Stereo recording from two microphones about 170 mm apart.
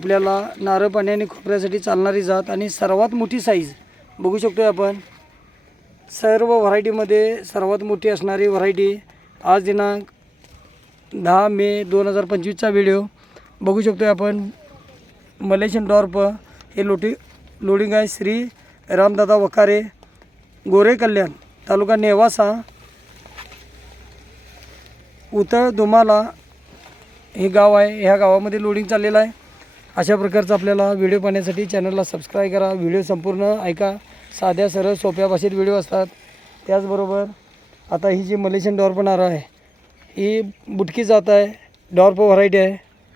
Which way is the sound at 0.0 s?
Centre (ahead or behind).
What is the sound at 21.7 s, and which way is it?
Speech, 10° right (ahead or behind).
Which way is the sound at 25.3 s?
15° right (ahead or behind).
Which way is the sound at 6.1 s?
10° right (ahead or behind).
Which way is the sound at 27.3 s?
10° right (ahead or behind).